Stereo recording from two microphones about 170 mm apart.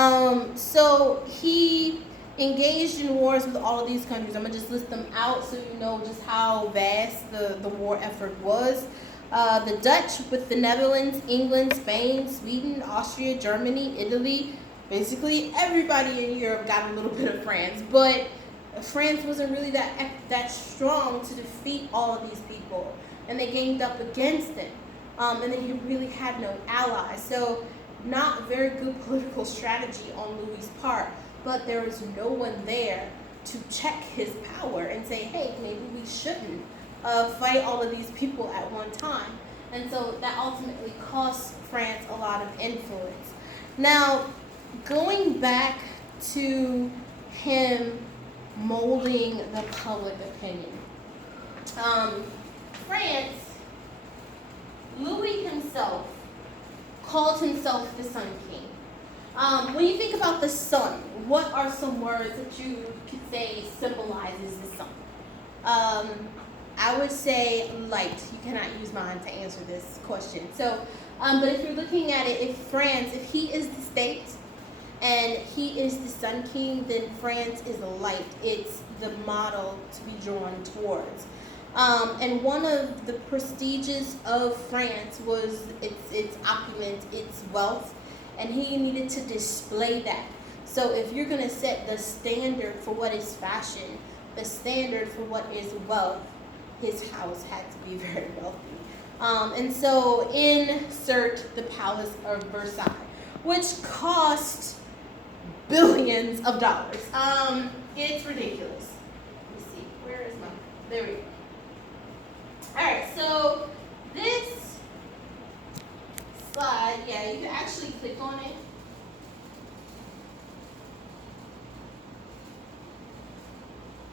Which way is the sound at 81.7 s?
20° right (ahead or behind).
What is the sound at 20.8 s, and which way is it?
A woman's voice, 15° right (ahead or behind).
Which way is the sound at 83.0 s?
20° right (ahead or behind).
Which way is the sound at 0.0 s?
20° right (ahead or behind).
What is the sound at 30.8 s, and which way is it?
A woman's voice, 15° right (ahead or behind).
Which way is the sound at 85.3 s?
20° right (ahead or behind).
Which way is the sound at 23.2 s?
15° right (ahead or behind).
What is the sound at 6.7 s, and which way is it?
A woman's voice, 20° right (ahead or behind).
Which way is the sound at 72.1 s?
20° right (ahead or behind).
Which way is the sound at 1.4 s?
20° right (ahead or behind).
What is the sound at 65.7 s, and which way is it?
A woman's voice, 10° right (ahead or behind).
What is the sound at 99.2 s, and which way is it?
A woman's voice, 20° right (ahead or behind).